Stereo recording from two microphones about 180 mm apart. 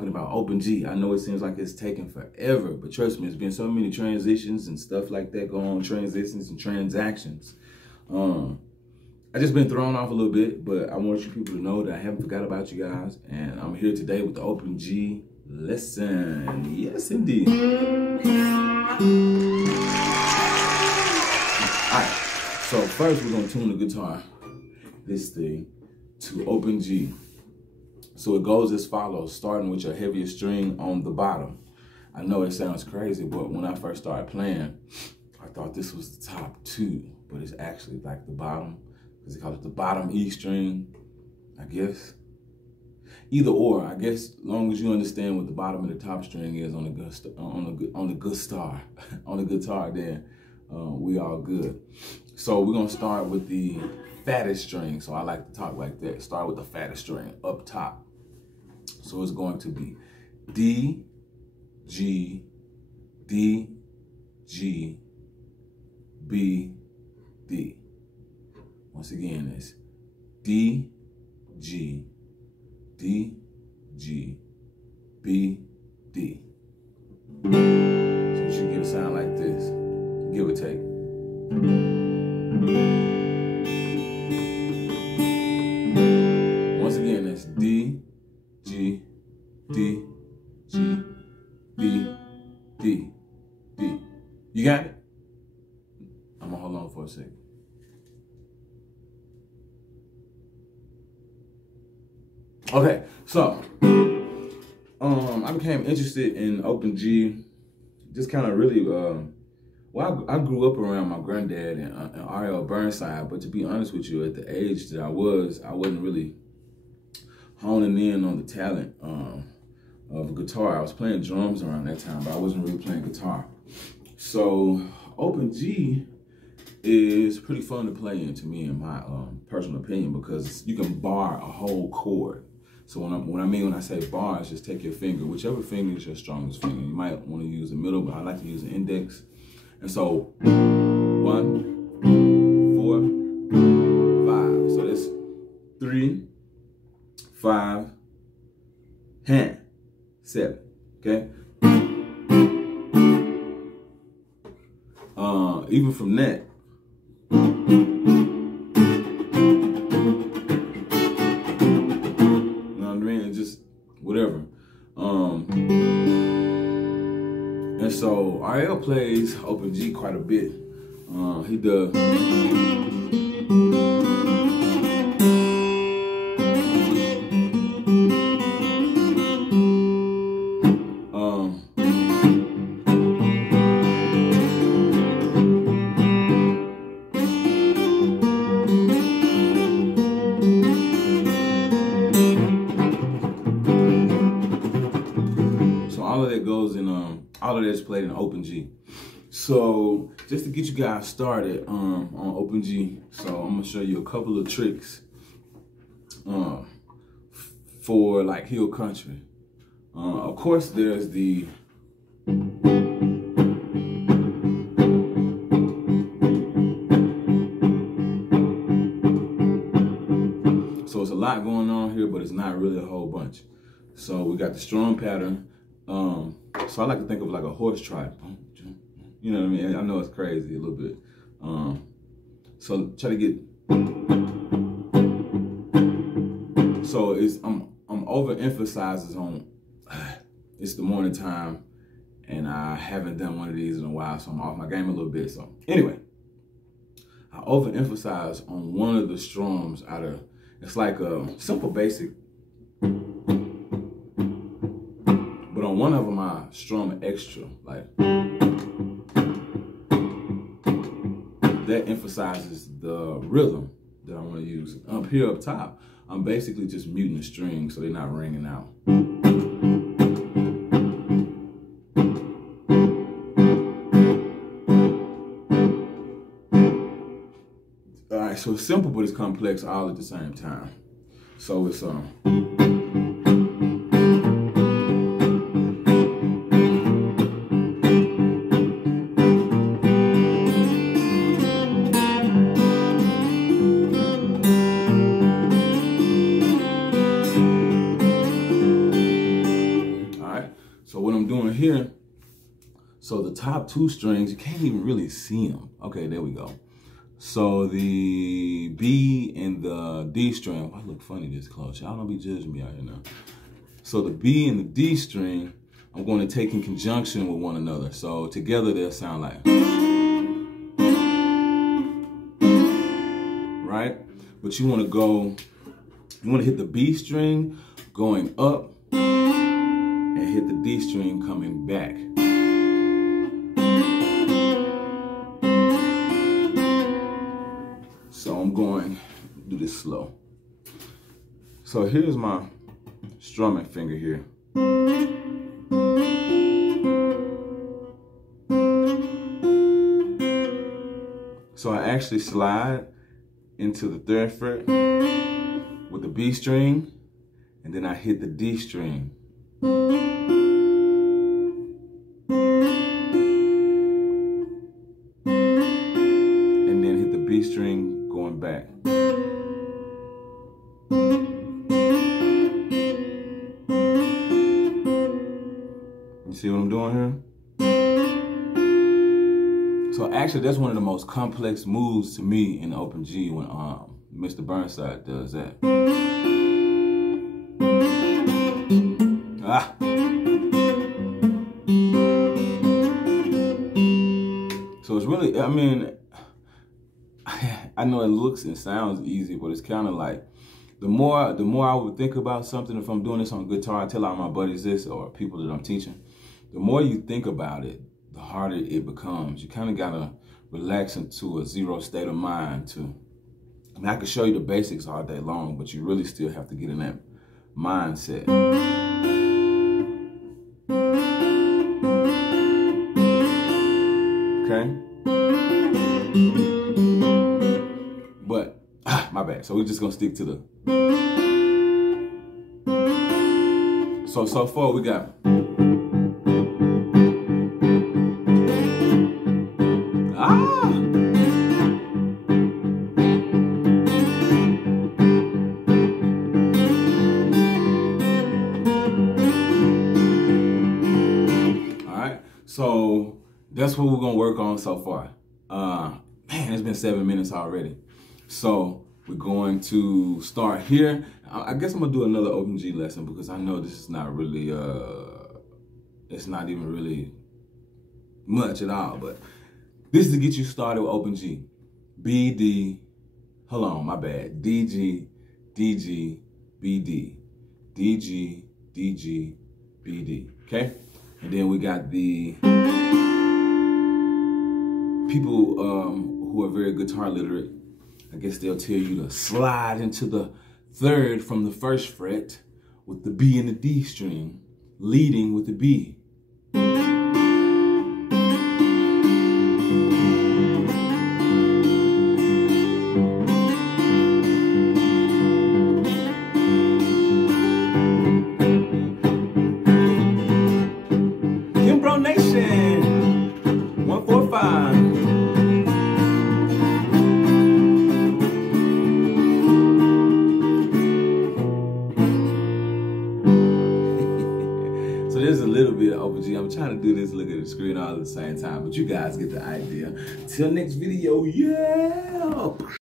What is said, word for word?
about OpenG. I know it seems like it's taking forever, but trust me, there's been so many transitions and stuff like that going on, transitions and transactions. Um, I just been thrown off a little bit, but I want you people to know that I haven't forgot about you guys, and I'm here today with the OpenG lesson. Yes, indeed. All right, so first we're gonna tune the guitar, this thing, to OpenG. So it goes as follows, starting with your heaviest string on the bottom. I know it sounds crazy, but when I first started playing, I thought this was the top two, but it's actually like the bottom, because they call it the bottom E string, I guess. Either or, I guess, as long as you understand what the bottom and the top string is on the good, on the on the good star, on the guitar, then uh, we all good. So we're gonna start with the fattest string. So I like to talk like that. Start with the fattest string up top. So it's going to be D, G, D, G, B, D. Once again, it's D, G, D, G, B, D. So you should get a sound like this, give or take. Once again, that's D, G, D, G, B, D, D. You got it? I'm gonna hold on for a second. Okay, so um, I became interested in OpenG, just kind of really, uh, well, I, I grew up around my granddad and, uh, and R L Burnside, but to be honest with you, at the age that I was, I wasn't really honing in on the talent um, of guitar. I was playing drums around that time, but I wasn't really playing guitar. So OpenG is pretty fun to play in, to me, in my um, personal opinion, because you can bar a whole chord. So when I, when I mean when I say bars, just take your finger, whichever finger is your strongest finger. You might want to use the middle, but I like to use the index. And so one, four, five. So that's three, five, hand, seven. Okay. Uh, even from that. Whatever. Um, and so R L plays OpenG quite a bit. Uh, he does. Um, all of that goes in, um, all of that's played in OpenG. So just to get you guys started um, on OpenG, so I'm gonna show you a couple of tricks uh, for like hill country. Uh, of course, there's the so it's a lot going on here, but it's not really a whole bunch. So we got the strum pattern. Um, so I like to think of like a horse trot. You know what I mean? I know it's crazy a little bit. Um, so try to get. So it's I'm I'm overemphasizing on. It's the morning time, and I haven't done one of these in a while, so I'm off my game a little bit. So anyway, I overemphasize on one of the strums out of. It's like a simple basic. But on one of them, I strum extra, like that emphasizes the rhythm that I want to use. Up here up top, I'm basically just muting the strings so they're not ringing out. All right, so it's simple, but it's complex all at the same time. So it's um. All right, so what I'm doing here. So the top two strings, you can't even really see them. Okay, there we go. So the B and the D string, oh, I look funny this close. Y'all don't be judging me out here now. So the B and the D string, I'm going to take in conjunction with one another. So together they'll sound like, right? But you want to go, you want to hit the B string going up and hit the D string coming back. So I'm going to do this slow. So here's my strumming finger here. So I actually slide into the third fret with the B string, and then I hit the D string. And then hit the B string going back. You see what I'm doing here? So actually that's one of the most complex moves to me in the open G when um, Mister Burnside does that. Ah. So it's really, I mean, I know it looks and sounds easy, but it's kind of like, the more the more I would think about something, if I'm doing this on guitar, I tell all my buddies this, or people that I'm teaching, the more you think about it, the harder it becomes. You kind of got to relax into a zero state of mind to, I mean, I could show you the basics all day long, but you really still have to get in that mindset. Okay? But, ah, my bad. So we're just going to stick to the. So, so far we got. Ah! All right. So that's what we're going to work on so far. Uh, man, it's been seven minutes already. So we're going to start here. I guess I'm gonna do another open G lesson because I know this is not really, uh, it's not even really much at all. But this is to get you started with open G. B, D, hold on, my bad. D, G, D, G, B, D. D, G, D, G, B, D, okay? And then we got the people um, who are very guitar literate. I guess they'll tell you to slide into the third from the first fret with the B and the D string, leading with the B. Kimbro Nation, one four five. There's a little bit of open G. I'm trying to do this, look at the screen all at the same time, but you guys get the idea. Till next video, yeah!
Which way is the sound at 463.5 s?
Centre (ahead or behind).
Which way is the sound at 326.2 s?
Centre (ahead or behind).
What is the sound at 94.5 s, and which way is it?
Speech, centre (ahead or behind).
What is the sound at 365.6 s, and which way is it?
Music, 25° left (ahead or behind).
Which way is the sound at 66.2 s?
Centre (ahead or behind).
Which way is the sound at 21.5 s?
Centre (ahead or behind).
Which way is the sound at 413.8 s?
5° right (ahead or behind).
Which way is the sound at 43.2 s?
Centre (ahead or behind).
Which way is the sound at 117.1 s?
Centre (ahead or behind).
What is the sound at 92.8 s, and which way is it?
A man's voice, centre (ahead or behind).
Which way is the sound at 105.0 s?
Centre (ahead or behind).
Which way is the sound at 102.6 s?
Centre (ahead or behind).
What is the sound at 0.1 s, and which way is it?
Speech, centre (ahead or behind).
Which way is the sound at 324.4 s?
Centre (ahead or behind).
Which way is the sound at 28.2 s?
Centre (ahead or behind).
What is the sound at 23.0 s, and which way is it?
Speech, 5° right (ahead or behind).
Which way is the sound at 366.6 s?
5° right (ahead or behind).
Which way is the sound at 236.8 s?
5° right (ahead or behind).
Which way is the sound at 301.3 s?
Centre (ahead or behind).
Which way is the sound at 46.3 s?
Centre (ahead or behind).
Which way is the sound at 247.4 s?
5° right (ahead or behind).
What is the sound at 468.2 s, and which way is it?
A man's voice, centre (ahead or behind).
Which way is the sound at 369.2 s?
20° left (ahead or behind).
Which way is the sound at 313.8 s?
Centre (ahead or behind).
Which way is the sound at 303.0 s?
Centre (ahead or behind).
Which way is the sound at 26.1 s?
Centre (ahead or behind).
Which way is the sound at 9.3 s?
5° right (ahead or behind).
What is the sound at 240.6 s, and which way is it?
Speech, centre (ahead or behind).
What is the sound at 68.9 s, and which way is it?
Speech, centre (ahead or behind).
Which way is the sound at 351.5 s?
Centre (ahead or behind).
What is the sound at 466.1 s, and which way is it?
Speech, 5° right (ahead or behind).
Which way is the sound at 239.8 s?
Centre (ahead or behind).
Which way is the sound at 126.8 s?
Centre (ahead or behind).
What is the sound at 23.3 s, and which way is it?
Speech, centre (ahead or behind).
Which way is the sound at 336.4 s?
20° left (ahead or behind).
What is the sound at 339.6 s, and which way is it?
Speech, 10° right (ahead or behind).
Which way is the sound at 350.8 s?
20° left (ahead or behind).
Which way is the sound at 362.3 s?
25° left (ahead or behind).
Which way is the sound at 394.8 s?
5° right (ahead or behind).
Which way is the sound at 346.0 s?
25° left (ahead or behind).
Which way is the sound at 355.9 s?
Centre (ahead or behind).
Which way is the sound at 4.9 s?
5° right (ahead or behind).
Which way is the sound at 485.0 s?
5° right (ahead or behind).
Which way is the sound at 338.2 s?
5° right (ahead or behind).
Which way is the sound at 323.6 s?
Centre (ahead or behind).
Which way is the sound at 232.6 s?
5° right (ahead or behind).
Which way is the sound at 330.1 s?
5° right (ahead or behind).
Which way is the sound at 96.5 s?
Centre (ahead or behind).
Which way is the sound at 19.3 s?
Centre (ahead or behind).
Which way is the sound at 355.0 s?
25° left (ahead or behind).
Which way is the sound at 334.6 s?
20° left (ahead or behind).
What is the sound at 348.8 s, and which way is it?
Music, 25° left (ahead or behind).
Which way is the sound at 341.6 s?
5° right (ahead or behind).